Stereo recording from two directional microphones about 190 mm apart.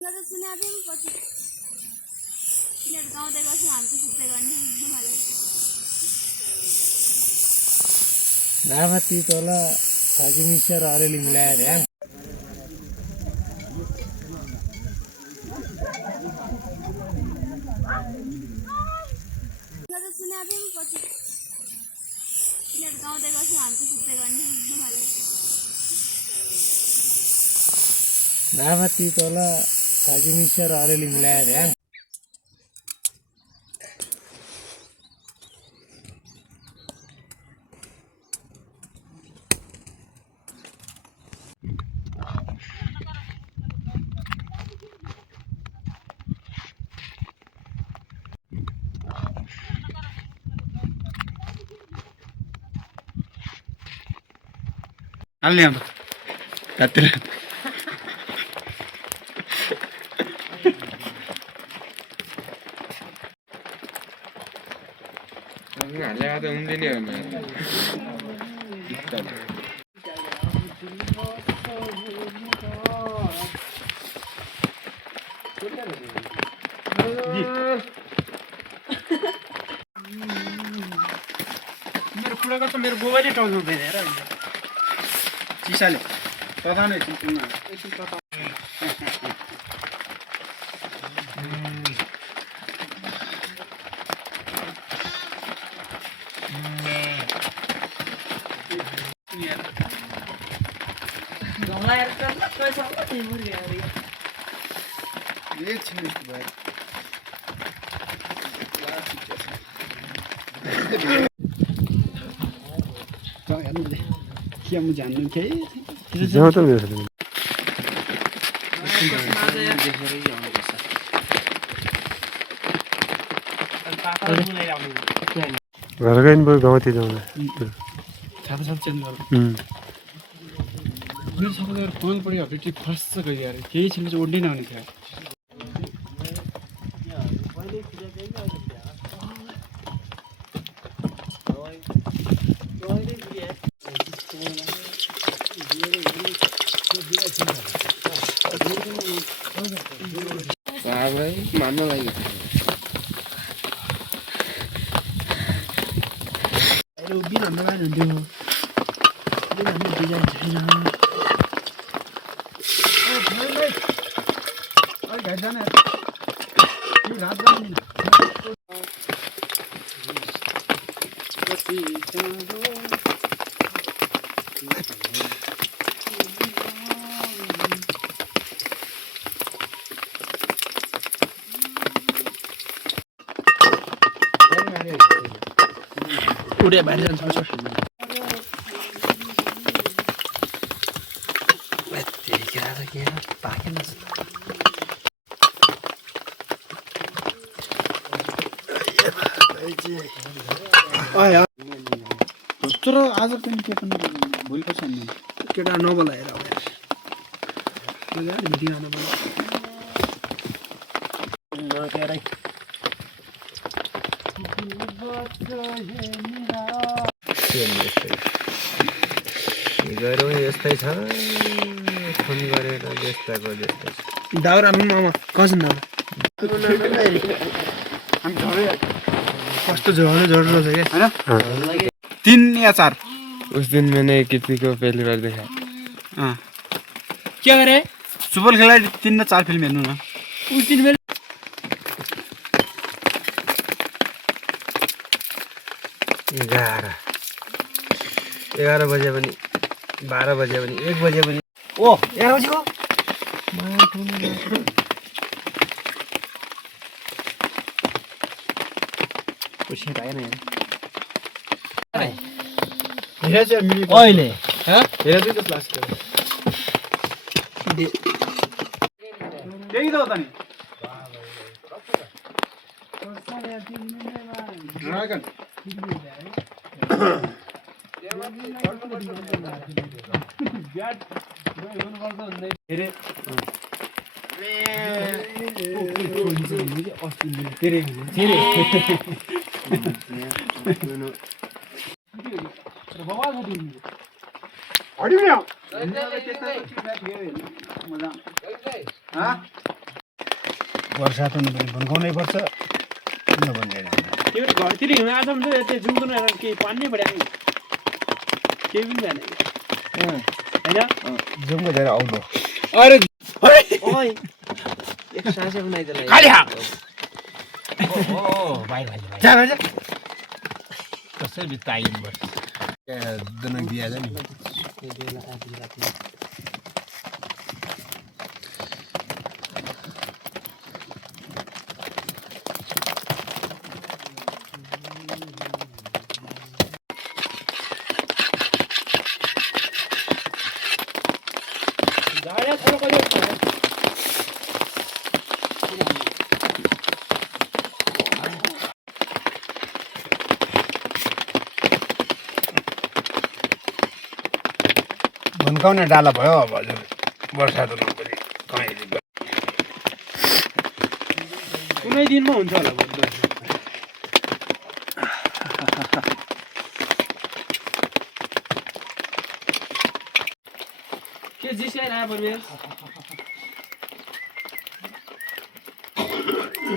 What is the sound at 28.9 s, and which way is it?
Speech, 30° right (ahead or behind).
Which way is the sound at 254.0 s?
45° right (ahead or behind).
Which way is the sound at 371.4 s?
20° left (ahead or behind).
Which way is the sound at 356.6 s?
15° right (ahead or behind).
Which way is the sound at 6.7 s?
35° right (ahead or behind).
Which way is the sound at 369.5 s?
60° right (ahead or behind).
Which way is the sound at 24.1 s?
25° right (ahead or behind).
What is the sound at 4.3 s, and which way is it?
Hiss, 25° right (ahead or behind).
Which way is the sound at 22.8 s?
5° right (ahead or behind).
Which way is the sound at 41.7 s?
Centre (ahead or behind).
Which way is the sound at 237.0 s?
45° left (ahead or behind).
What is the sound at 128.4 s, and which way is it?
Speech, 30° right (ahead or behind).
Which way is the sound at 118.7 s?
65° right (ahead or behind).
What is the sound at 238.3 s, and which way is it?
Speech, 20° right (ahead or behind).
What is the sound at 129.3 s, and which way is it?
Speech, 10° right (ahead or behind).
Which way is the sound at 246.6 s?
10° right (ahead or behind).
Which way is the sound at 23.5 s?
25° right (ahead or behind).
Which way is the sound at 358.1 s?
45° right (ahead or behind).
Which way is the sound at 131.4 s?
30° right (ahead or behind).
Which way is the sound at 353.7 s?
50° right (ahead or behind).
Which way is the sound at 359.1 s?
60° right (ahead or behind).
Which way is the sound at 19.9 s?
15° right (ahead or behind).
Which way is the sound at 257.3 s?
20° right (ahead or behind).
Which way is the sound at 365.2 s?
55° right (ahead or behind).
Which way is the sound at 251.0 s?
20° right (ahead or behind).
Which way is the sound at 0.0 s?
20° right (ahead or behind).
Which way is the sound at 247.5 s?
30° right (ahead or behind).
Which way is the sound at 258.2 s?
40° right (ahead or behind).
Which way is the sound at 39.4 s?
55° right (ahead or behind).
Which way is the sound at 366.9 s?
40° right (ahead or behind).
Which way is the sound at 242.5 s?
40° right (ahead or behind).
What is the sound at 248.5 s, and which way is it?
Speech, 10° right (ahead or behind).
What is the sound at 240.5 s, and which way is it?
Speech, 55° left (ahead or behind).